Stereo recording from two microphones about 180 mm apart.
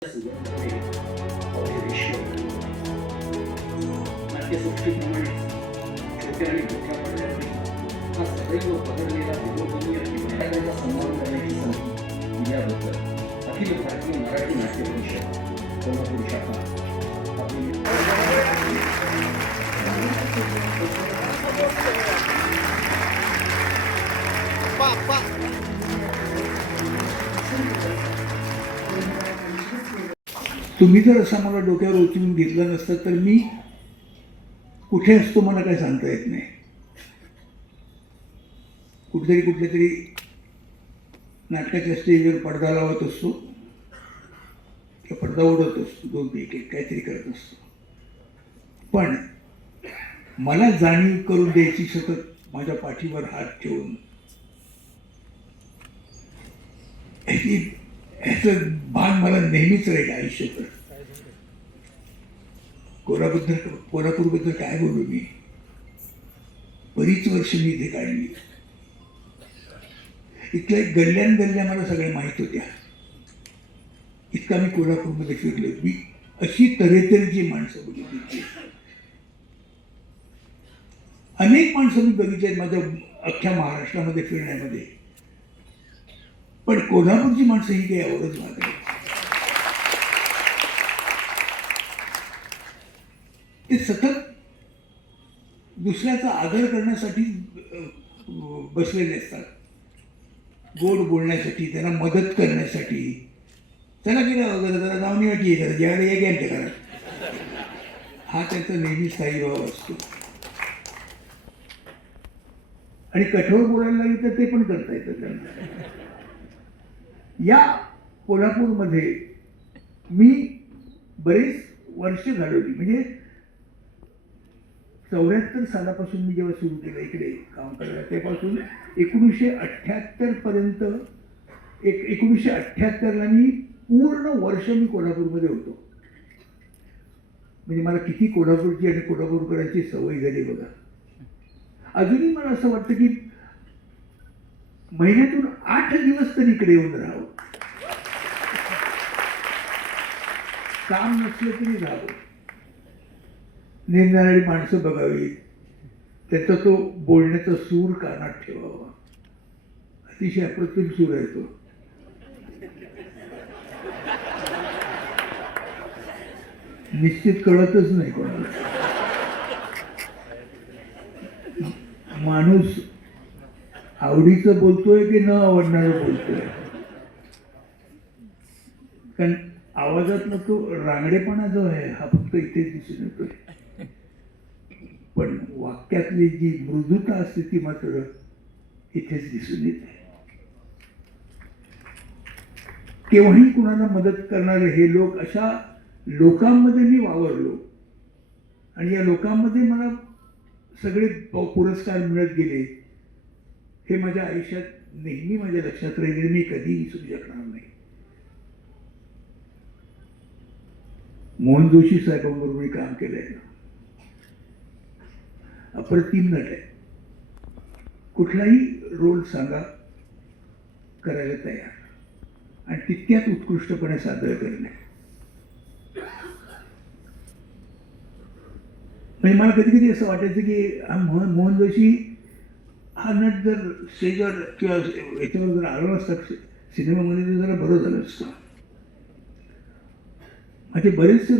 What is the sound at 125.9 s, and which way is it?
Speech, 85° right.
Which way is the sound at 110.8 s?
35° left (ahead or behind).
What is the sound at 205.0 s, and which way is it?
A man's voice, 90° right.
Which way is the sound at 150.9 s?
90° right.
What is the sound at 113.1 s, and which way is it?
A man's voice, 60° right (ahead or behind).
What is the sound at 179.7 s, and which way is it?
A man's voice, 60° right (ahead or behind).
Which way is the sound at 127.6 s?
85° right.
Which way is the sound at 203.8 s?
70° right (ahead or behind).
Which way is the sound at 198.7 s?
65° right (ahead or behind).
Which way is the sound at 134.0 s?
90° right.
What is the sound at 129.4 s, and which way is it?
Speech, 90° right.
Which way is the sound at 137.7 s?
90° right.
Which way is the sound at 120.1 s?
70° right (ahead or behind).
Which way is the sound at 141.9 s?
60° right (ahead or behind).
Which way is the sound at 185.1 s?
65° right (ahead or behind).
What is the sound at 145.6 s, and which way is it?
Speech, 85° right.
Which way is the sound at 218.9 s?
60° right (ahead or behind).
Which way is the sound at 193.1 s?
75° right (ahead or behind).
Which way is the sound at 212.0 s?
80° right.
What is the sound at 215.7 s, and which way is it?
A man's voice, 55° right (ahead or behind).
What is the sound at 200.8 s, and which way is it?
A man's voice, 90° right.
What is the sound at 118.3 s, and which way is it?
A man's voice, 65° right (ahead or behind).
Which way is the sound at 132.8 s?
65° right (ahead or behind).